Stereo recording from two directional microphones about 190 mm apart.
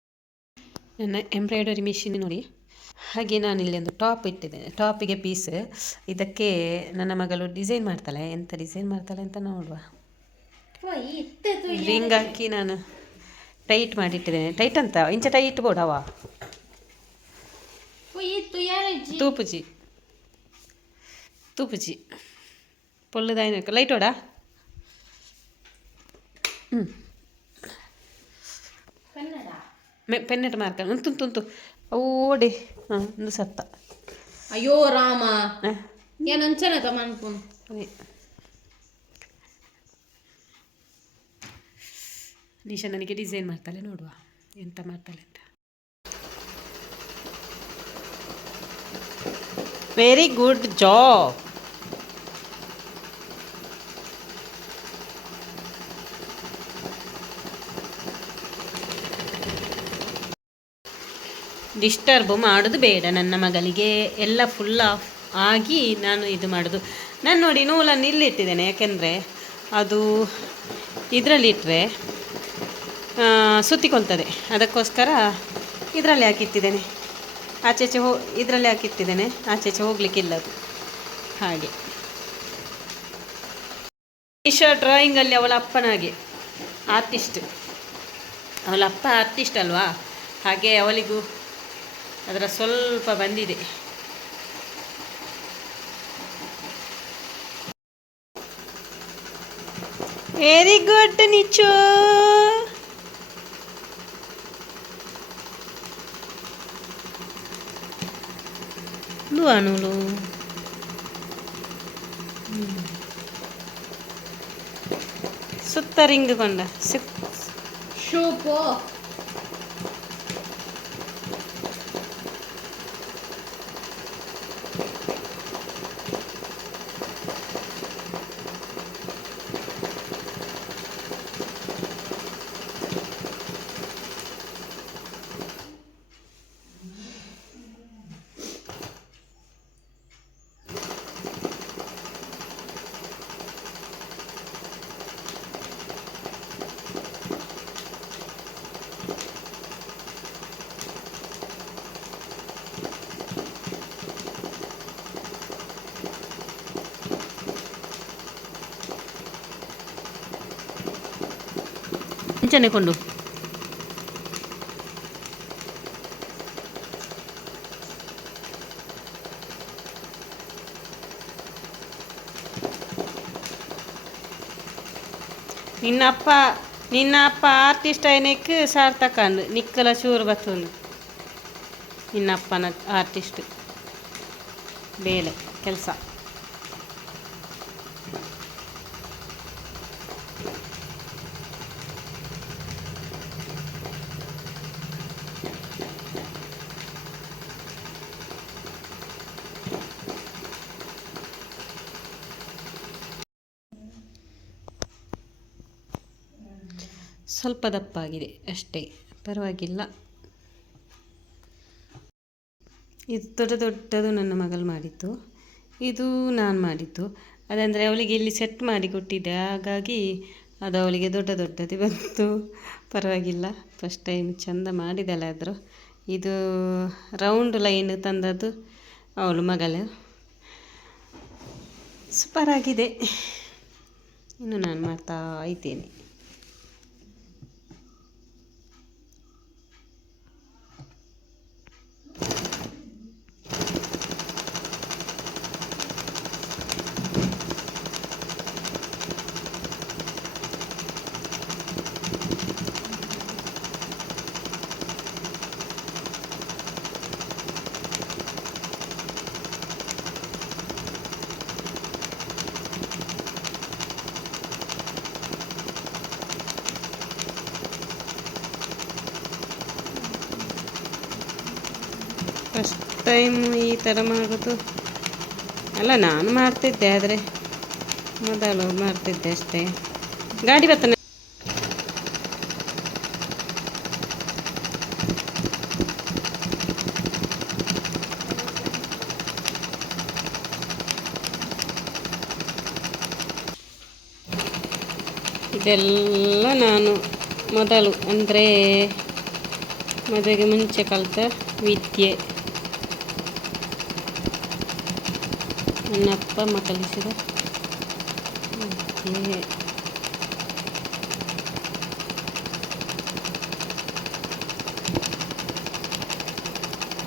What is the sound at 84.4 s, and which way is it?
Speech, 5° left (ahead or behind).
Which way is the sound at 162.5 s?
15° right (ahead or behind).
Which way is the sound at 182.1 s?
Centre (ahead or behind).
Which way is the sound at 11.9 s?
Centre (ahead or behind).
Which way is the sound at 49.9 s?
5° right (ahead or behind).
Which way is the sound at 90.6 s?
Centre (ahead or behind).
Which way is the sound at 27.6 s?
10° right (ahead or behind).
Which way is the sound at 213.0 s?
10° left (ahead or behind).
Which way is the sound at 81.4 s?
Centre (ahead or behind).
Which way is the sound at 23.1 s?
Centre (ahead or behind).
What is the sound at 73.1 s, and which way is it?
Speech, centre (ahead or behind).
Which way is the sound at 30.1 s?
Centre (ahead or behind).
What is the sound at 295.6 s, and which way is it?
Speech, 10° right (ahead or behind).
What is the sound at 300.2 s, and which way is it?
Speech, 10° right (ahead or behind).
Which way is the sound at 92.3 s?
Centre (ahead or behind).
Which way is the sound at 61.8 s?
Centre (ahead or behind).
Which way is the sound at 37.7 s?
5° right (ahead or behind).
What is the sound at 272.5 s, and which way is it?
Speech, 10° right (ahead or behind).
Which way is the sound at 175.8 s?
Centre (ahead or behind).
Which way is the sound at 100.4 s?
Centre (ahead or behind).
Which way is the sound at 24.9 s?
25° right (ahead or behind).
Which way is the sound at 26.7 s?
25° right (ahead or behind).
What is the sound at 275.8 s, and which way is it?
Speech, 10° right (ahead or behind).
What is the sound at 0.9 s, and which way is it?
A woman's voice, centre (ahead or behind).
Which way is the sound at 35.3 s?
10° right (ahead or behind).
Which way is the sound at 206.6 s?
Centre (ahead or behind).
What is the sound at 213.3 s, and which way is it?
A woman's voice, 10° left (ahead or behind).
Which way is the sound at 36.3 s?
40° right (ahead or behind).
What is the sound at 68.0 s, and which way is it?
Speech, 5° left (ahead or behind).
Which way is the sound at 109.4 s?
5° right (ahead or behind).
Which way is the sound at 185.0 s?
10° right (ahead or behind).